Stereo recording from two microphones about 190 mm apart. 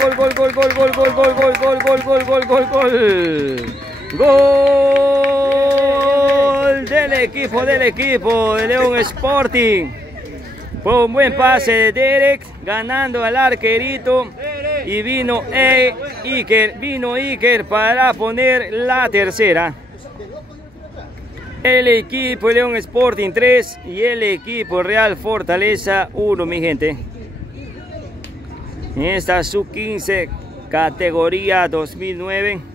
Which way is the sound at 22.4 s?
15° right (ahead or behind).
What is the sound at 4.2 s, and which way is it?
Music, 15° right (ahead or behind).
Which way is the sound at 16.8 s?
15° right (ahead or behind).